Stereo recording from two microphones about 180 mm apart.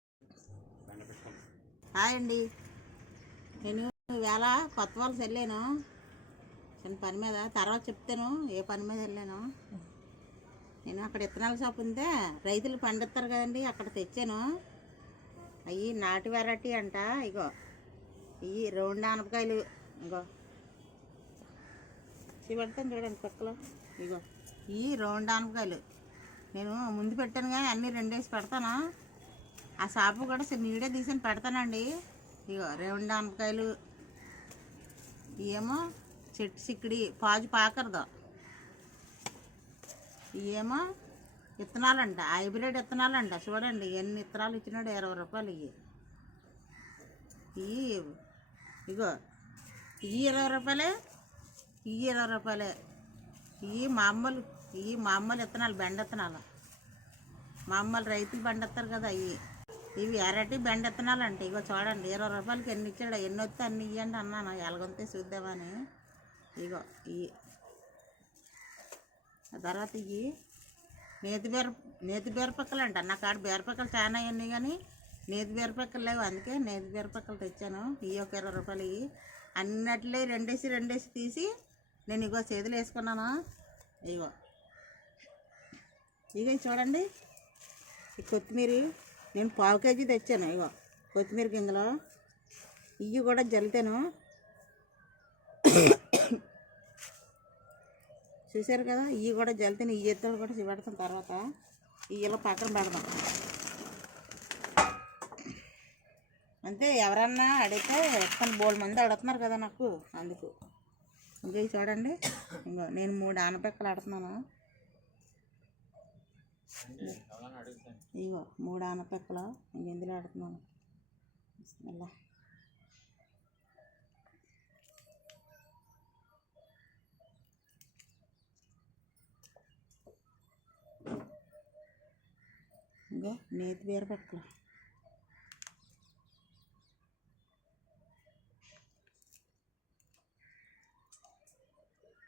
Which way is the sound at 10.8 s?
20° right (ahead or behind).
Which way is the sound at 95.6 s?
50° right (ahead or behind).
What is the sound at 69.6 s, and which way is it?
A woman's voice, 10° right (ahead or behind).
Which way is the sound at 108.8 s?
60° right (ahead or behind).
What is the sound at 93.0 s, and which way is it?
Speech, 55° right (ahead or behind).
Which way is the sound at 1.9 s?
15° right (ahead or behind).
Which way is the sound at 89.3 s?
60° right (ahead or behind).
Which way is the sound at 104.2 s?
20° left (ahead or behind).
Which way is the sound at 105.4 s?
35° right (ahead or behind).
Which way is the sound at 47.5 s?
15° right (ahead or behind).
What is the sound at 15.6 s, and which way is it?
Speech, 20° right (ahead or behind).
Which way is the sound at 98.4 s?
55° right (ahead or behind).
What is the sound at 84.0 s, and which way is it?
Speech, 40° right (ahead or behind).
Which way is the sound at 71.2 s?
15° right (ahead or behind).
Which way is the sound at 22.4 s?
10° right (ahead or behind).